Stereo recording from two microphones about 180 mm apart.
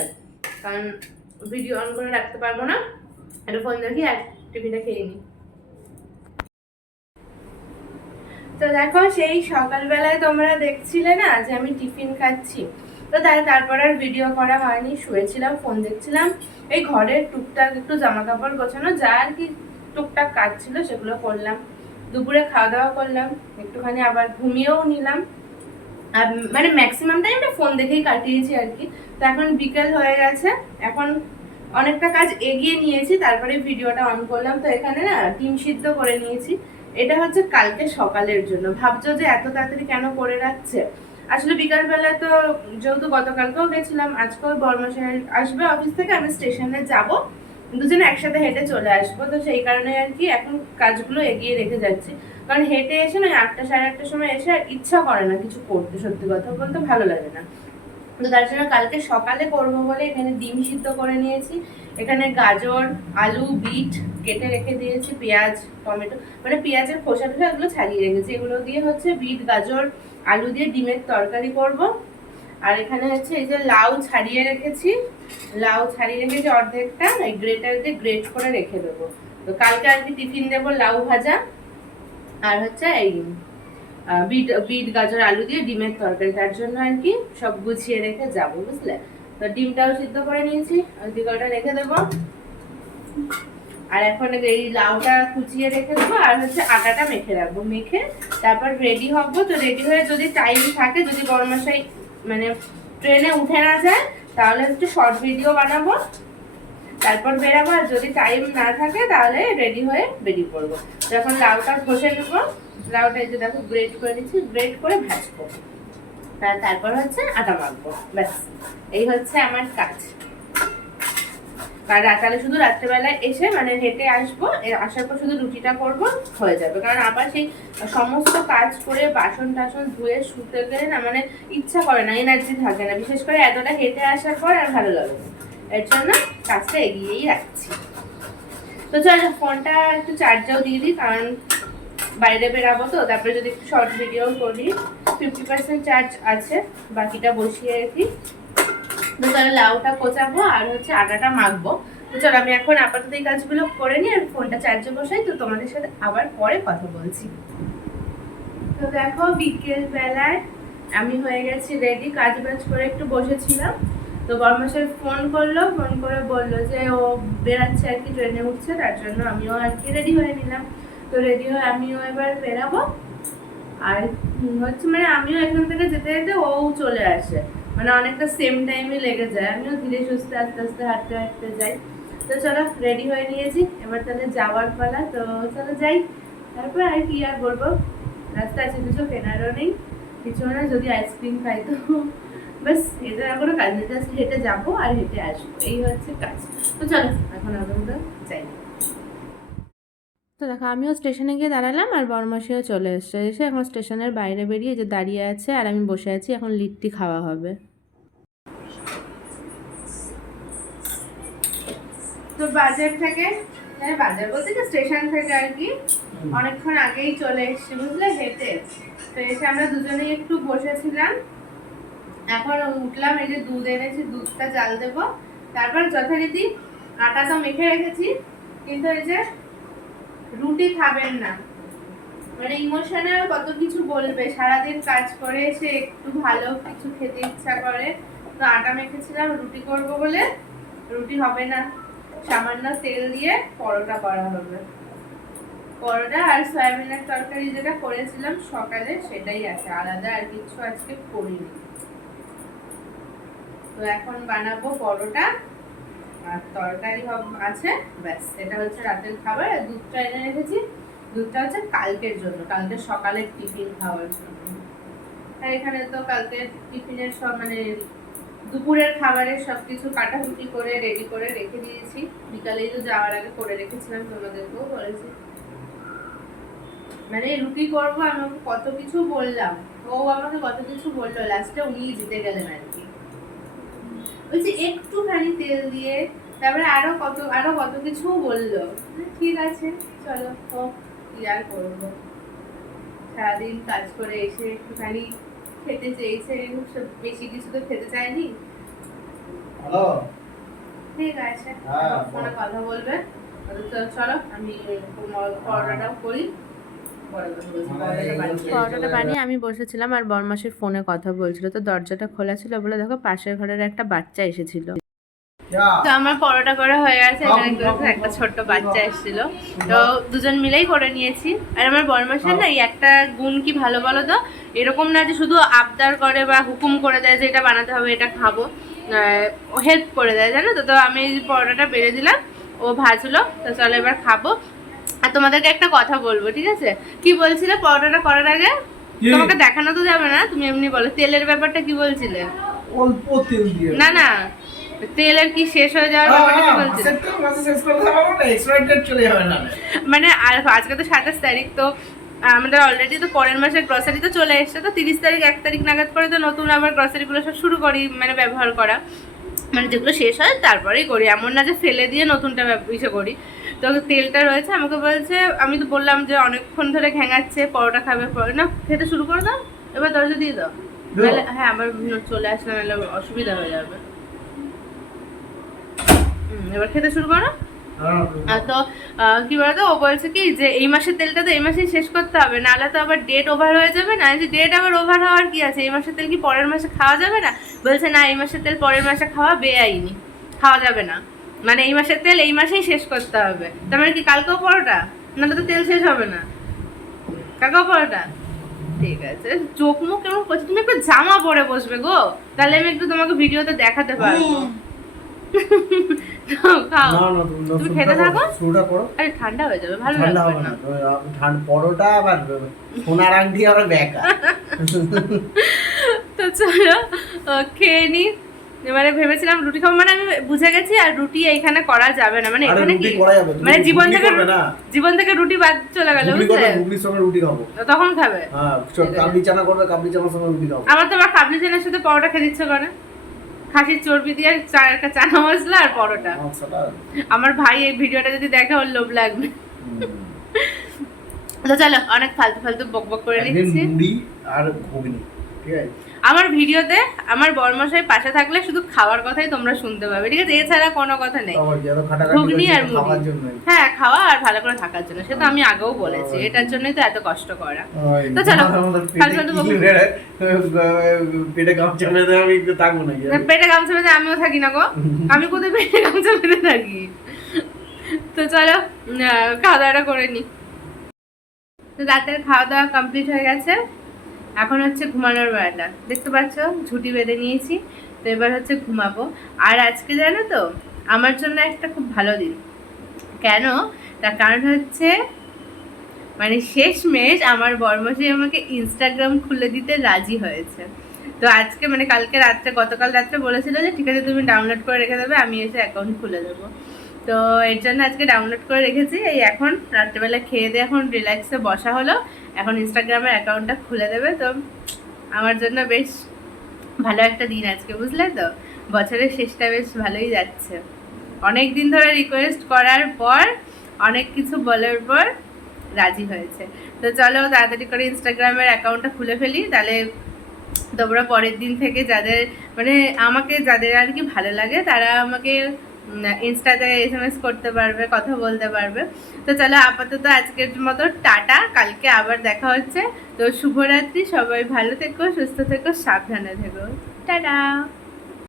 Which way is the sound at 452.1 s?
5° right (ahead or behind).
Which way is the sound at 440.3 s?
5° right (ahead or behind).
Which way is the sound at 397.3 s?
10° right (ahead or behind).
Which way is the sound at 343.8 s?
5° right (ahead or behind).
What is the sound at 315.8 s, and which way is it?
A woman's voice, centre (ahead or behind).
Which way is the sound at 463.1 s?
5° right (ahead or behind).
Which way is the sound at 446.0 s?
Centre (ahead or behind).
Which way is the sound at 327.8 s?
5° right (ahead or behind).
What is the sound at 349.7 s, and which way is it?
A woman's voice, centre (ahead or behind).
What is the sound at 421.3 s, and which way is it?
A woman's voice, 5° right (ahead or behind).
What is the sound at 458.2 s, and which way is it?
A woman's voice, 5° right (ahead or behind).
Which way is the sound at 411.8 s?
90° right.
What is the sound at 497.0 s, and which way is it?
Speech, 5° right (ahead or behind).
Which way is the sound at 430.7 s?
10° right (ahead or behind).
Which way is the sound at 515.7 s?
5° right (ahead or behind).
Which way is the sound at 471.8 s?
5° right (ahead or behind).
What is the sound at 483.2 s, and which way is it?
A woman's voice, 10° right (ahead or behind).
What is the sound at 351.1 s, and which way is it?
A woman's voice, 5° right (ahead or behind).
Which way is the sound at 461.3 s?
80° right.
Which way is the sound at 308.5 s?
30° left (ahead or behind).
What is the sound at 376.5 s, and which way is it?
A woman's voice, 10° right (ahead or behind).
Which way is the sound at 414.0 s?
5° right (ahead or behind).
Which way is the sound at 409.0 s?
5° right (ahead or behind).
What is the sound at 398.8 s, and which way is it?
Speech, 10° right (ahead or behind).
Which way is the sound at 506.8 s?
10° right (ahead or behind).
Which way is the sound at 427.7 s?
10° right (ahead or behind).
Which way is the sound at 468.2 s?
Centre (ahead or behind).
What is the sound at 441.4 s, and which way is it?
A woman's voice, centre (ahead or behind).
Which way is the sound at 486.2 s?
5° right (ahead or behind).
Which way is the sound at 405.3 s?
10° right (ahead or behind).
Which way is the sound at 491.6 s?
10° right (ahead or behind).